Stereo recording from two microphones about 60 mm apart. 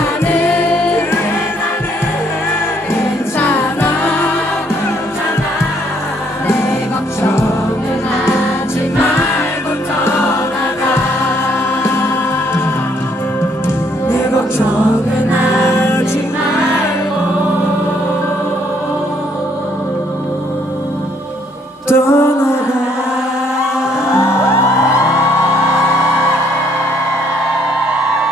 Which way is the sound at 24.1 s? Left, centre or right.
Left.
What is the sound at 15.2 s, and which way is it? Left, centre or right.
Music, left.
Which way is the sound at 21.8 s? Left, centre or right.
Left.